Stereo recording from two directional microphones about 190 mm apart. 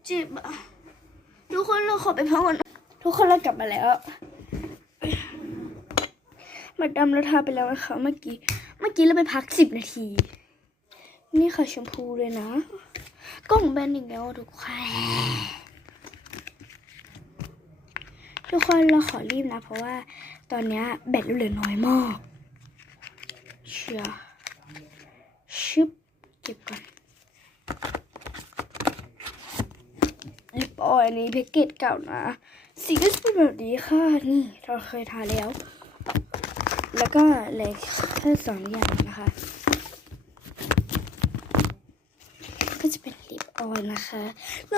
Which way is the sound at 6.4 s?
10° left (ahead or behind).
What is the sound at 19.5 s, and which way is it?
Speech, 60° left (ahead or behind).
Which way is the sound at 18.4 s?
Centre (ahead or behind).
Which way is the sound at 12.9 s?
25° left (ahead or behind).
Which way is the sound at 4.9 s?
15° left (ahead or behind).